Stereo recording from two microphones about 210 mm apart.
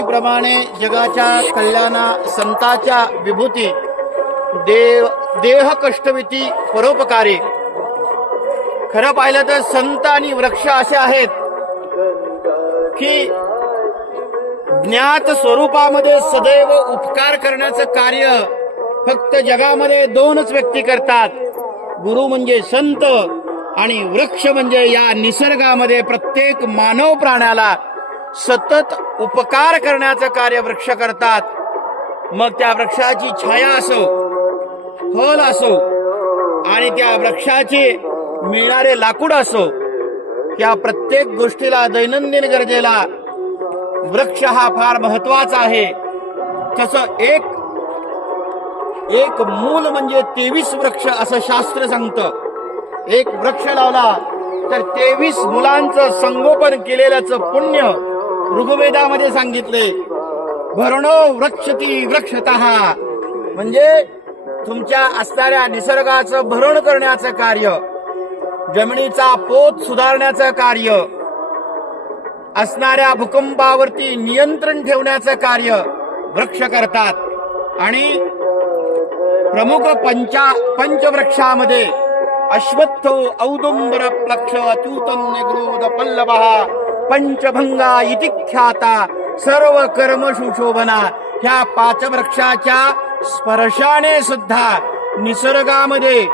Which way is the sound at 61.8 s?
40° right (ahead or behind).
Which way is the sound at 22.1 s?
25° right (ahead or behind).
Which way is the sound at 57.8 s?
10° right (ahead or behind).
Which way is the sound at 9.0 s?
Centre (ahead or behind).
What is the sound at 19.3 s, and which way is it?
A man's voice, 40° left (ahead or behind).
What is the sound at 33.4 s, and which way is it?
Speech, 45° left (ahead or behind).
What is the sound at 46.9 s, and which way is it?
A woman's voice, 55° right (ahead or behind).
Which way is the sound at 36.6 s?
35° left (ahead or behind).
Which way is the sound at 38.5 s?
20° left (ahead or behind).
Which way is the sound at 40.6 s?
5° right (ahead or behind).